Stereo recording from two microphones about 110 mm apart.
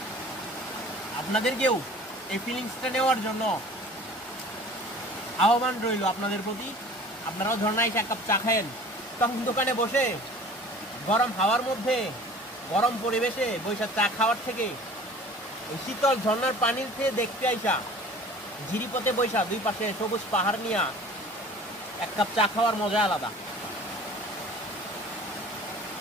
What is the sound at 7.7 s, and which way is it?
Speech, 25° left (ahead or behind).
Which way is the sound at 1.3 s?
5° left (ahead or behind).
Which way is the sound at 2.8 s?
10° left (ahead or behind).